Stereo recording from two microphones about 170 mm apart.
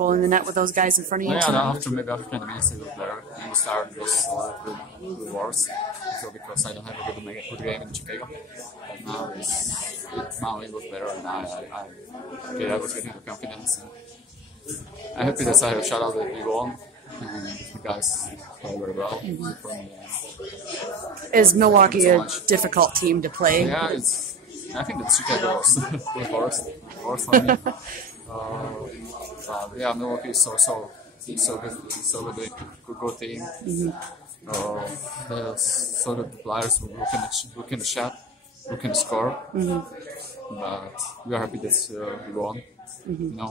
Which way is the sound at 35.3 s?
Centre (ahead or behind).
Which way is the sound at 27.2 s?
55° right (ahead or behind).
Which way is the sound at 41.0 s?
Centre (ahead or behind).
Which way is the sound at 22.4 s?
60° right (ahead or behind).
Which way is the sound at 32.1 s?
Centre (ahead or behind).